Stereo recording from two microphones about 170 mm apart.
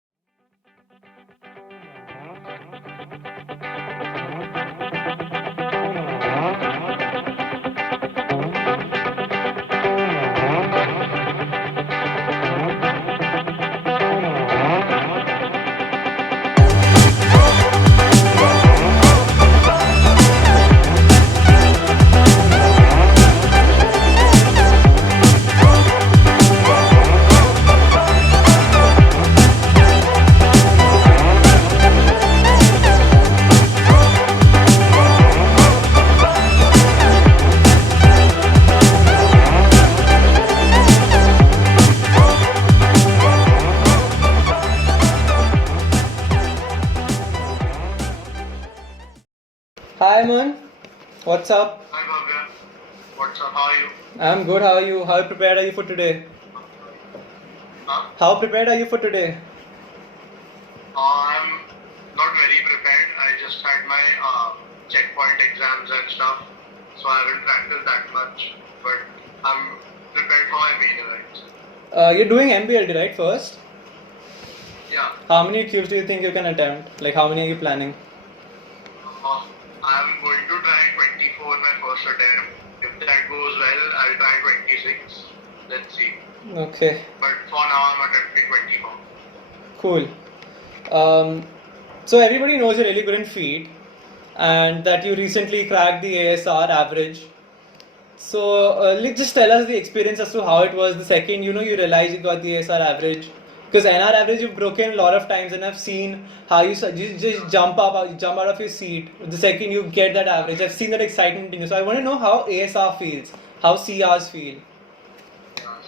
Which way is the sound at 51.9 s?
25° left (ahead or behind).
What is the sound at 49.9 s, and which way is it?
A man's voice, 25° right (ahead or behind).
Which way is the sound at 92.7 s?
25° right (ahead or behind).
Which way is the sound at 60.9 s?
25° left (ahead or behind).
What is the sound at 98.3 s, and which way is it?
A man's voice, 25° right (ahead or behind).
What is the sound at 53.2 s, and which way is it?
A man's voice, 25° left (ahead or behind).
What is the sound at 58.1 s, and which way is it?
A man's voice, 25° right (ahead or behind).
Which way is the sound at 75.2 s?
30° right (ahead or behind).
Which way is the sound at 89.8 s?
25° right (ahead or behind).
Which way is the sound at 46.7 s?
Centre (ahead or behind).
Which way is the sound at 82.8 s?
25° left (ahead or behind).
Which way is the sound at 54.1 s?
20° right (ahead or behind).